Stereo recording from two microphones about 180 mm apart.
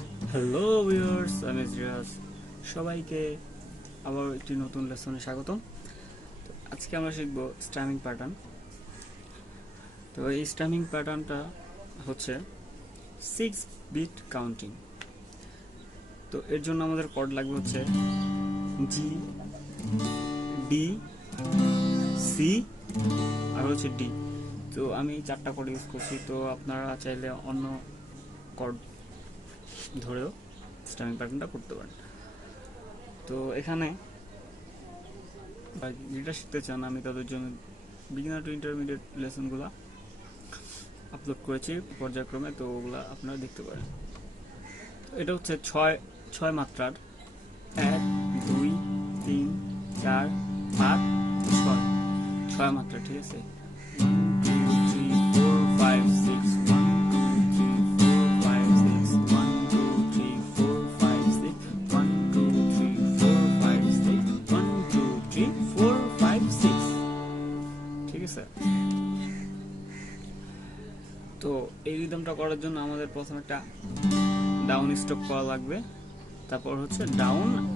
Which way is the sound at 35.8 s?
10° left (ahead or behind).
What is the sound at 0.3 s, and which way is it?
Speech, 10° left (ahead or behind).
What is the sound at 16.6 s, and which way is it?
Speech, 5° left (ahead or behind).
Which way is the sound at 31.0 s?
10° left (ahead or behind).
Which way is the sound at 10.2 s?
5° left (ahead or behind).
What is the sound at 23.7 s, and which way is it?
Speech, 10° left (ahead or behind).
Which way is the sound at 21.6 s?
30° left (ahead or behind).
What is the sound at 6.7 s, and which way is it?
Speech, 10° left (ahead or behind).